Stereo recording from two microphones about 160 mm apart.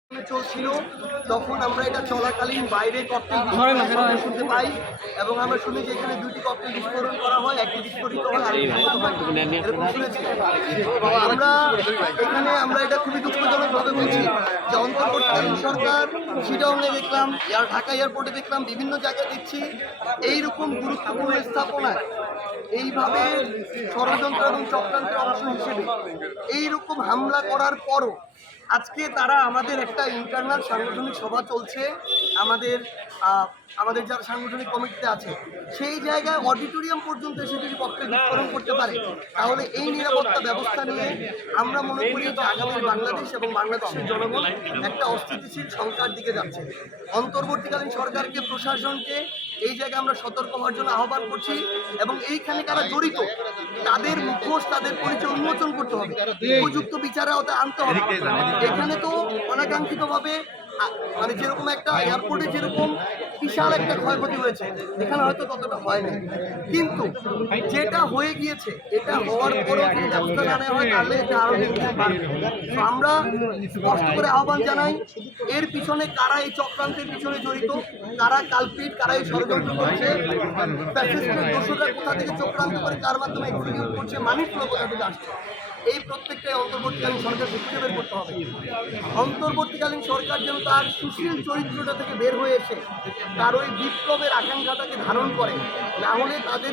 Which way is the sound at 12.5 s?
5° left (ahead or behind).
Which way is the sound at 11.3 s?
5° left (ahead or behind).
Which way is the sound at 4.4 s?
Centre (ahead or behind).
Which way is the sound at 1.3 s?
5° left (ahead or behind).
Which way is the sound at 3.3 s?
25° right (ahead or behind).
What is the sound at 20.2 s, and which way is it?
A man's voice, centre (ahead or behind).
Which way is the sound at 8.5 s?
35° right (ahead or behind).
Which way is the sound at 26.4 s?
Centre (ahead or behind).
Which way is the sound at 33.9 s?
Centre (ahead or behind).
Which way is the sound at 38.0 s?
50° left (ahead or behind).